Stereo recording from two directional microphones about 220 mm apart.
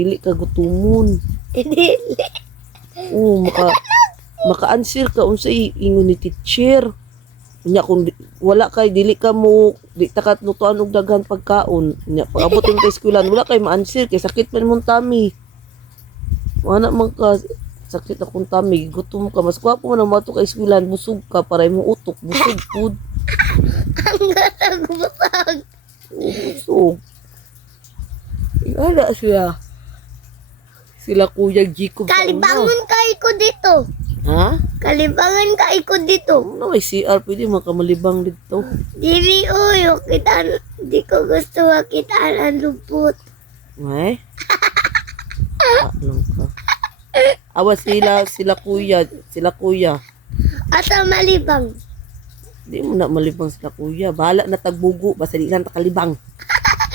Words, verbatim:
Dili ka gutumon. Dili. Oh, maka maka-answer ka unsay ingon ni teacher. Nya kung di, wala kay dili ka mo di takat lutuan og daghan pagkaon. Nya pag abot yung eskwelahan wala kay ma-answer kay sakit man mong tummy. Wala man ka sakit akong tummy, gutom ka. Mas gwapo mo na mato ka eskwelahan, busog ka para imong utok, busog food. Ang gatag busog. Busog. Wala siya. Sila Kuya Jacob sa una. Kalibangan kay ko dito. Ha? Kalibangan kay ko dito. Ano may C R pwede makamalibang dito? Dili uyo kita. Di ko gusto makita ang lupot. Ay? Anong ka? Awas sila, sila Kuya. Sila Kuya. Ata malibang. Di mo na malibang sila Kuya. Bahala na tagbugo. Basta di lang takalibang.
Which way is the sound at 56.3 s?
50° right (ahead or behind).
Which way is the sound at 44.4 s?
50° right (ahead or behind).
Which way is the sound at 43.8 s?
30° right (ahead or behind).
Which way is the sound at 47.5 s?
35° right (ahead or behind).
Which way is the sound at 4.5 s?
25° right (ahead or behind).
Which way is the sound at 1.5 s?
35° right (ahead or behind).